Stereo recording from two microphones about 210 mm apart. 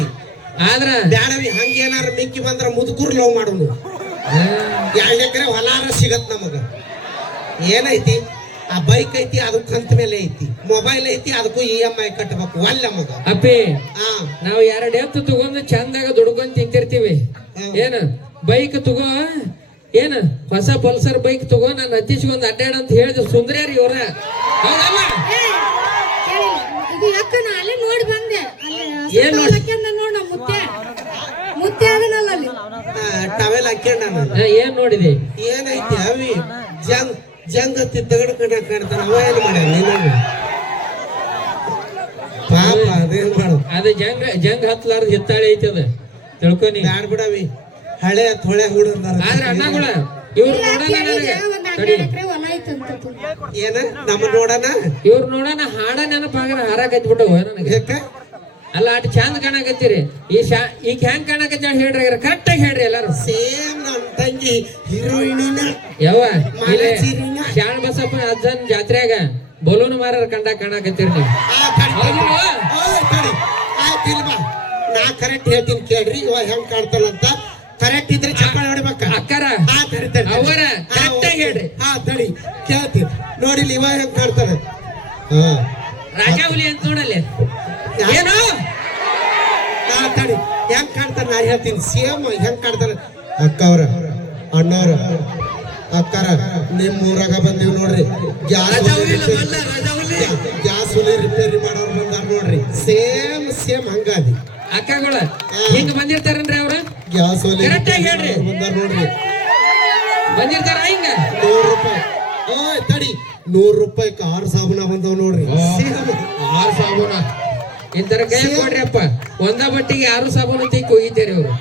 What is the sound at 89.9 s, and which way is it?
A man's voice, 50° right (ahead or behind).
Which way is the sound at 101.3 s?
50° right (ahead or behind).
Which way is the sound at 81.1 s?
50° right (ahead or behind).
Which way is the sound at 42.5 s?
50° right (ahead or behind).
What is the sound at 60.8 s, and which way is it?
A man's voice, 50° right (ahead or behind).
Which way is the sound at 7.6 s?
50° right (ahead or behind).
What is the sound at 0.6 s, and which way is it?
A man's voice, 50° right (ahead or behind).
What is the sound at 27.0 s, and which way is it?
Speech, 50° right (ahead or behind).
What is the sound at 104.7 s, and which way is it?
A man's voice, 50° right (ahead or behind).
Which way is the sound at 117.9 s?
50° right (ahead or behind).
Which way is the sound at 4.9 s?
50° right (ahead or behind).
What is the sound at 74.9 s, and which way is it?
A man's voice, 50° right (ahead or behind).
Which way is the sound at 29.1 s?
50° right (ahead or behind).